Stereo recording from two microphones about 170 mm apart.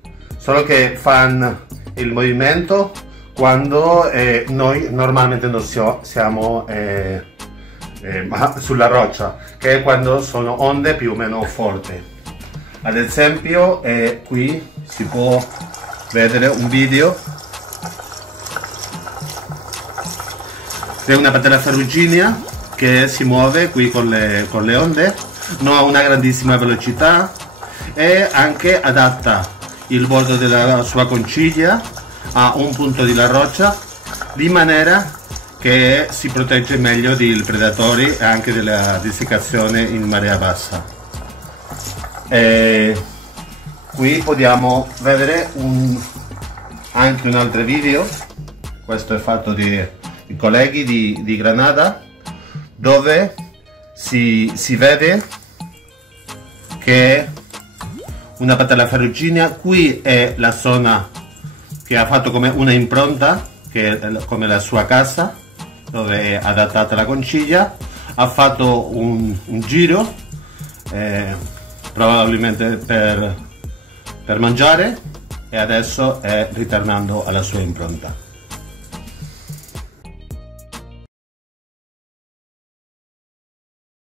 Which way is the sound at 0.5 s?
15° right (ahead or behind).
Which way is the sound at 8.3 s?
5° right (ahead or behind).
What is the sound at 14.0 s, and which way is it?
Speech, centre (ahead or behind).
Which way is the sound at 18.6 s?
20° right (ahead or behind).